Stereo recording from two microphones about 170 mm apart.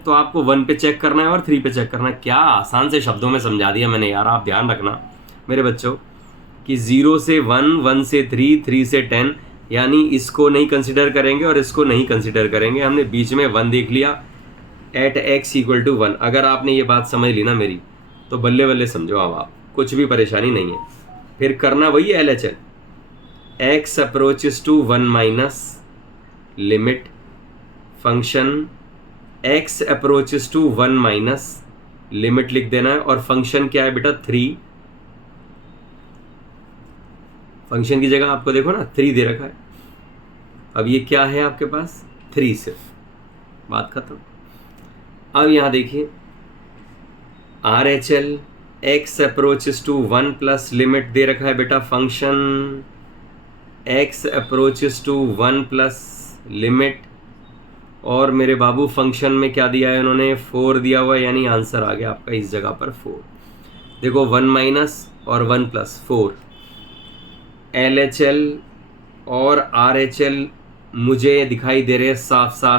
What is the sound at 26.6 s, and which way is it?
Speech, 40° right (ahead or behind).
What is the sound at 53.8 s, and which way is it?
Speech, 40° right (ahead or behind).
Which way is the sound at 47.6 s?
40° right (ahead or behind).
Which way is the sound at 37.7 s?
40° right (ahead or behind).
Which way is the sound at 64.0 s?
35° right (ahead or behind).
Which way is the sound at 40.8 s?
40° right (ahead or behind).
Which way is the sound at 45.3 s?
40° right (ahead or behind).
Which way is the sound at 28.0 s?
40° right (ahead or behind).